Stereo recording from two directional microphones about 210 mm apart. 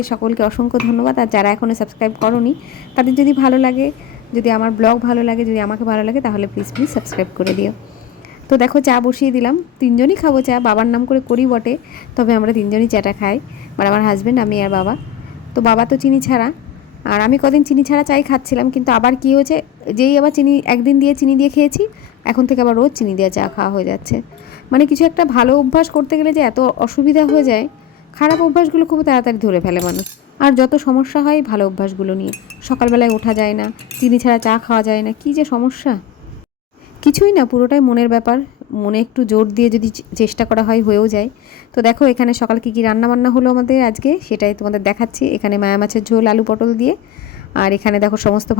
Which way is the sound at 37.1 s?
45° left (ahead or behind).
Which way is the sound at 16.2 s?
45° left (ahead or behind).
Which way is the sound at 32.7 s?
45° left (ahead or behind).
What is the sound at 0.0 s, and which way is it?
A woman's voice, 45° left (ahead or behind).